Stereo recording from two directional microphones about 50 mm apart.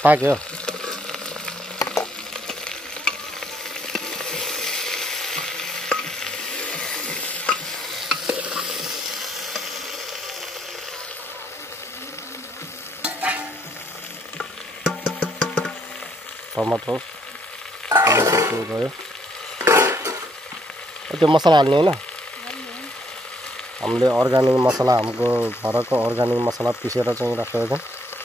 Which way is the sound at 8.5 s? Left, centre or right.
Centre.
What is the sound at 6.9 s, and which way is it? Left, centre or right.
Stir, centre.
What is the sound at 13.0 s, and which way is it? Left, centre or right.
Stir, right.